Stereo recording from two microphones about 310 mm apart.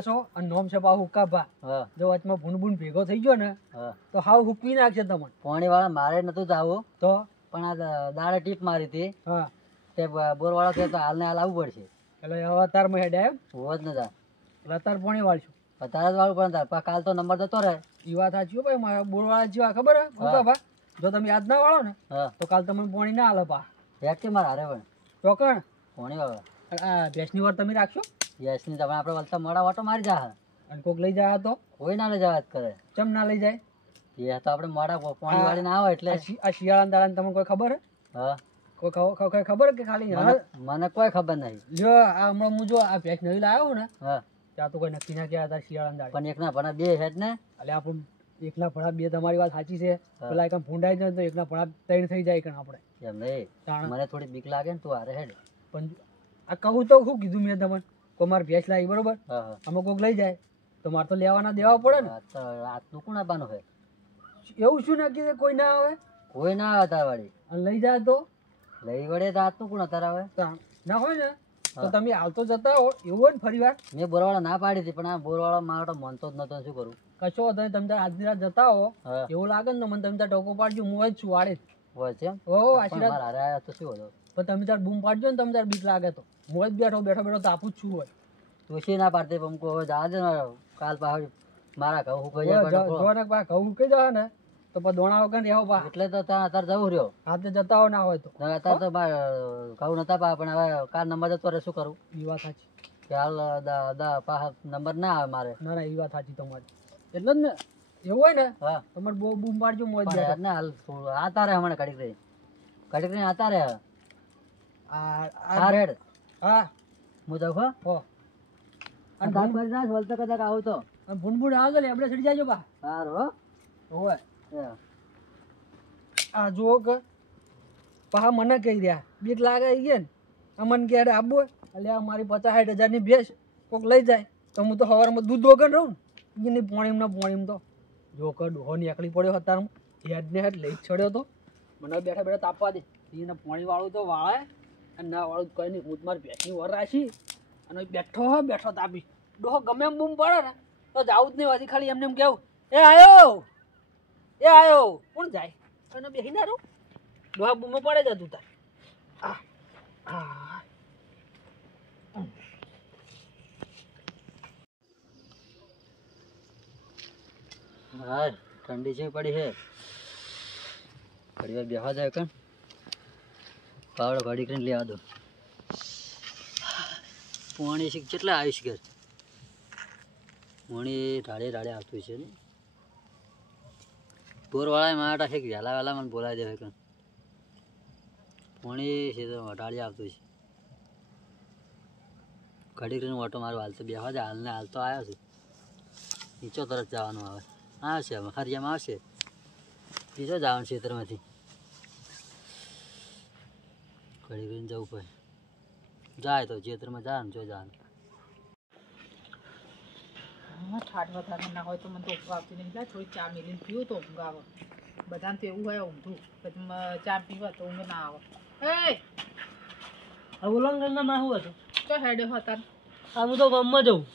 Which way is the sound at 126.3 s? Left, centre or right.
Left.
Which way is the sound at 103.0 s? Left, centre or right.
Centre.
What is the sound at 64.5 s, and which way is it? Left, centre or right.
A man's voice, left.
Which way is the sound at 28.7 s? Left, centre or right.
Centre.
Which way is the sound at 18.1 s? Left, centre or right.
Left.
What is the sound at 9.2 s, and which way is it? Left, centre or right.
Speech, left.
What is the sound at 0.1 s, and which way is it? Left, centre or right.
Speech, left.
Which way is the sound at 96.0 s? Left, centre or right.
Centre.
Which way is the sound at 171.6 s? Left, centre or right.
Centre.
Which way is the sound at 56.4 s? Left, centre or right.
Left.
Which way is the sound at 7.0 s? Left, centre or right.
Left.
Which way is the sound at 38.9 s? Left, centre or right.
Left.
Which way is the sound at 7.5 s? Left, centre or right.
Centre.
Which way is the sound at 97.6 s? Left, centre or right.
Left.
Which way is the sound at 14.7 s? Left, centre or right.
Left.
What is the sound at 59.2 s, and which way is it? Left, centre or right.
Speech, centre.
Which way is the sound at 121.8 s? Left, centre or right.
Left.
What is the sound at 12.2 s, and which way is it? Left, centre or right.
Speech, left.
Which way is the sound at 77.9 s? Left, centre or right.
Left.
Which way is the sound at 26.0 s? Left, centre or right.
Centre.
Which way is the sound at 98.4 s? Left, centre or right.
Centre.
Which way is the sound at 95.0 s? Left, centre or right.
Left.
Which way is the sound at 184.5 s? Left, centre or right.
Centre.